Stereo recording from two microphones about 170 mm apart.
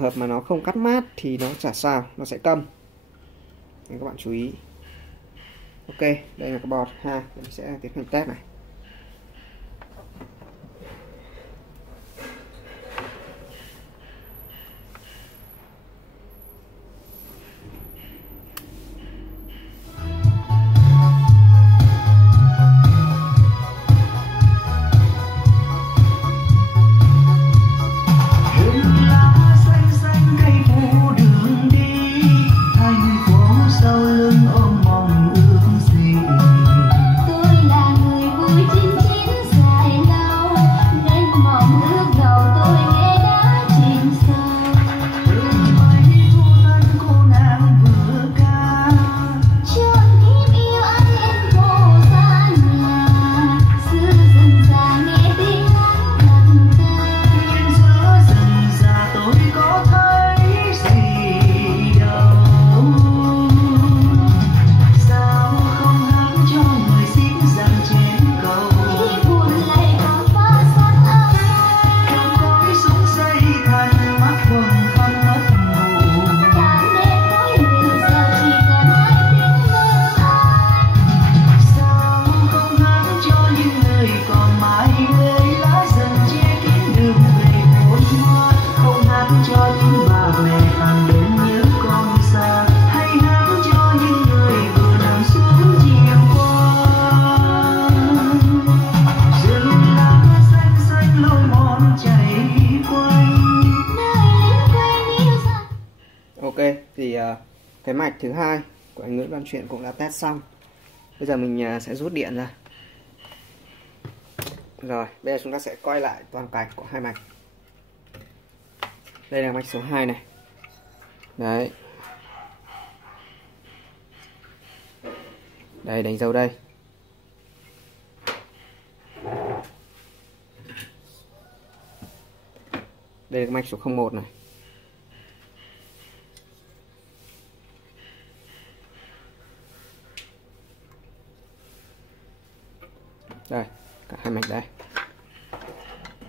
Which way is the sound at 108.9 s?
35° right (ahead or behind).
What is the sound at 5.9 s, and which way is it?
Speech, 50° right (ahead or behind).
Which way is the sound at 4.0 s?
50° right (ahead or behind).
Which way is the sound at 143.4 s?
30° right (ahead or behind).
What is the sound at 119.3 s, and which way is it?
Speech, 50° right (ahead or behind).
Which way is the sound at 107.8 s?
25° right (ahead or behind).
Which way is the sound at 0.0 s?
40° right (ahead or behind).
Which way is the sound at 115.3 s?
35° right (ahead or behind).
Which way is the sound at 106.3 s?
45° right (ahead or behind).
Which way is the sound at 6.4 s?
30° right (ahead or behind).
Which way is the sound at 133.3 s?
45° right (ahead or behind).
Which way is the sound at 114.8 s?
10° right (ahead or behind).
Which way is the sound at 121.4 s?
25° right (ahead or behind).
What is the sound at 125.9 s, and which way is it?
Speech, 25° right (ahead or behind).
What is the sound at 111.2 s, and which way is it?
Speech, 15° right (ahead or behind).